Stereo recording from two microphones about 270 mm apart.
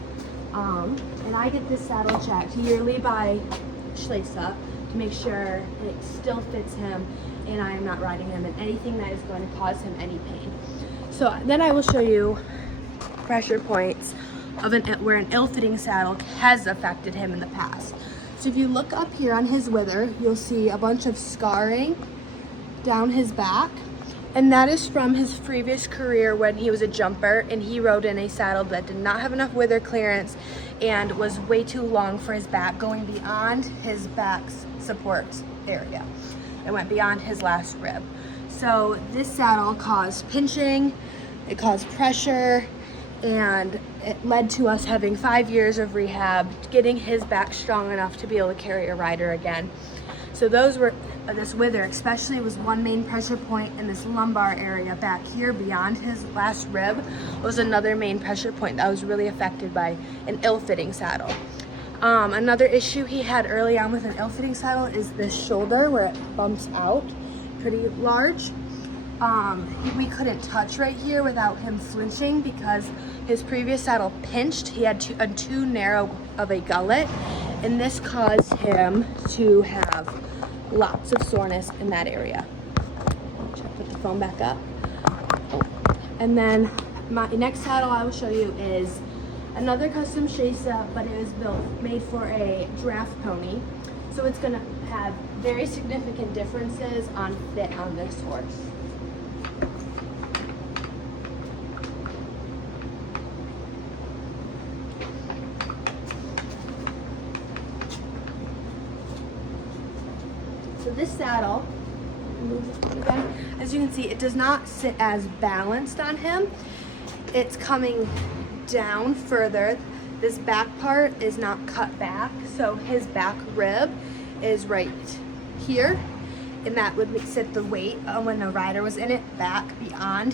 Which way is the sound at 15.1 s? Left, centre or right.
Centre.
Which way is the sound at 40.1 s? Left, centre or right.
Centre.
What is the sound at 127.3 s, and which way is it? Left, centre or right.
A woman's voice, centre.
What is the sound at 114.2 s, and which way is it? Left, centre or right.
A woman's voice, centre.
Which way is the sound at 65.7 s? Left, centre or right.
Right.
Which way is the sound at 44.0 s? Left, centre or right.
Centre.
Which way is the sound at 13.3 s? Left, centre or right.
Centre.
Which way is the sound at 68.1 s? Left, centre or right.
Right.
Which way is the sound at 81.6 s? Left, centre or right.
Centre.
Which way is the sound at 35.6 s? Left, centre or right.
Centre.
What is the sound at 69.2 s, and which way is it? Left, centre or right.
Speech, centre.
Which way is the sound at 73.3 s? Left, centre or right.
Centre.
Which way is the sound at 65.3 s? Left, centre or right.
Centre.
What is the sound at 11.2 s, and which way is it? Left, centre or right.
A woman's voice, centre.